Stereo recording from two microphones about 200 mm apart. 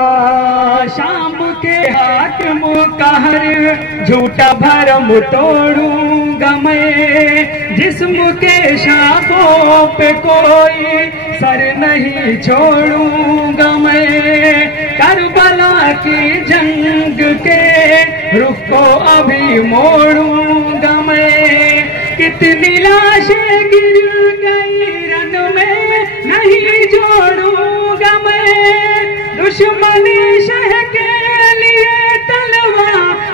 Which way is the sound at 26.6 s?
55° left (ahead or behind).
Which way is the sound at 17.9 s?
55° left (ahead or behind).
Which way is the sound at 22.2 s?
55° left (ahead or behind).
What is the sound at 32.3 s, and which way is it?
Music, 55° left (ahead or behind).